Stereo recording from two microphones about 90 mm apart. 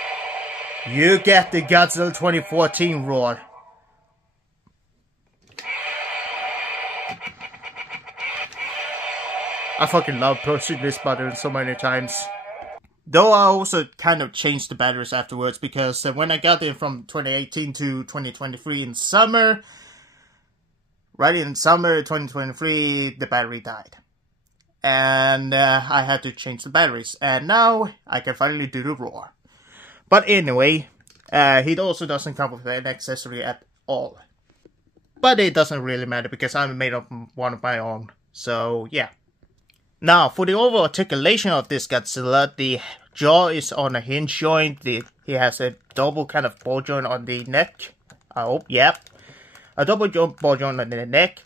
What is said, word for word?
You get the Godzilla twenty fourteen roar. I fucking love pushing this button so many times. Though I also kind of changed the batteries afterwards, because uh, when I got it from twenty eighteen to twenty twenty-three in summer, right in summer twenty twenty-three, the battery died. And uh, I had to change the batteries. And now I can finally do the roar. But anyway, uh, it also doesn't come with an accessory at all. But it doesn't really matter because I made up one of my own. So yeah. Now, for the overall articulation of this Godzilla, the jaw is on a hinge joint. The, he has a double kind of ball joint on the neck. I hope, yep. A double joint ball joint on the neck.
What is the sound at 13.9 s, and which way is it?
Speech, 50° right (ahead or behind).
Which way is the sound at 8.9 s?
10° right (ahead or behind).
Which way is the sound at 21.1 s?
45° right (ahead or behind).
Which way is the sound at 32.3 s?
40° right (ahead or behind).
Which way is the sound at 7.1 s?
10° right (ahead or behind).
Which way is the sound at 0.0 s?
15° right (ahead or behind).